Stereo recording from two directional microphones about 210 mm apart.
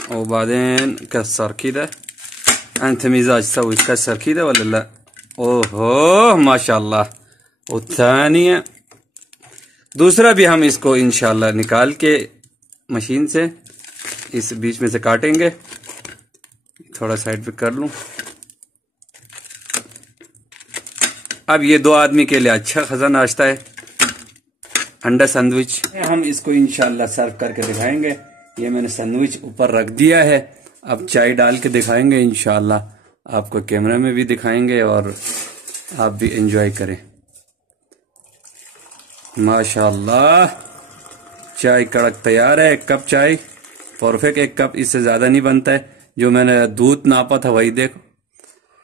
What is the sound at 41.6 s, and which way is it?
A man's voice, 55° right (ahead or behind).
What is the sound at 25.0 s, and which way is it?
Speech, centre (ahead or behind).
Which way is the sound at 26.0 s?
35° right (ahead or behind).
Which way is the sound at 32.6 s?
55° right (ahead or behind).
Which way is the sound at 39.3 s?
50° right (ahead or behind).